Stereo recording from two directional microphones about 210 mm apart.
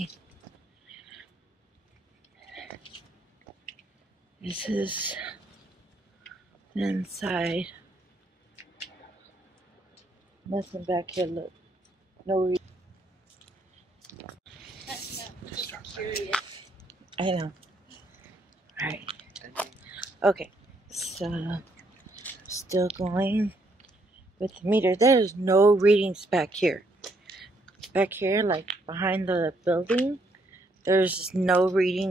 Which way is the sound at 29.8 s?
5° left (ahead or behind).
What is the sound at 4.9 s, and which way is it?
Speech, 5° right (ahead or behind).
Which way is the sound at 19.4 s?
45° right (ahead or behind).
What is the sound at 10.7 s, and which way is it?
Speech, 20° right (ahead or behind).